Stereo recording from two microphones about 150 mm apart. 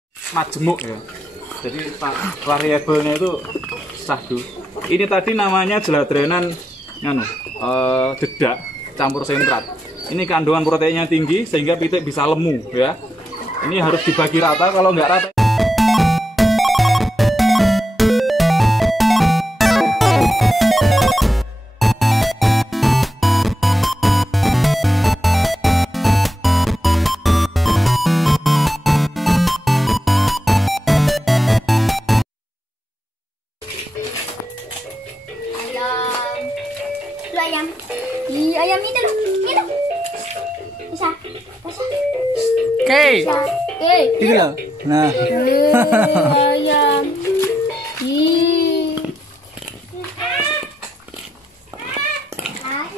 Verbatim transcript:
majemuk ya. Jadi variabelnya itu sahdu. Ini tadi namanya jeladrenan anu, uh, dedak campur sentrat. Ini kandungan proteinnya tinggi sehingga pitik bisa lemu ya. Ini harus dibagi rata, kalau nggak rata. Ayam, di ayam itu loh, itu bisa, bisa. Oke, oke, itu loh. Nah, ayam, di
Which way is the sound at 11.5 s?
30° left (ahead or behind).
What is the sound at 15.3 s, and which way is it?
Music, centre (ahead or behind).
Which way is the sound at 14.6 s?
30° left (ahead or behind).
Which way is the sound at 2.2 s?
5° left (ahead or behind).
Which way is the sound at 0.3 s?
15° left (ahead or behind).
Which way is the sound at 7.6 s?
10° left (ahead or behind).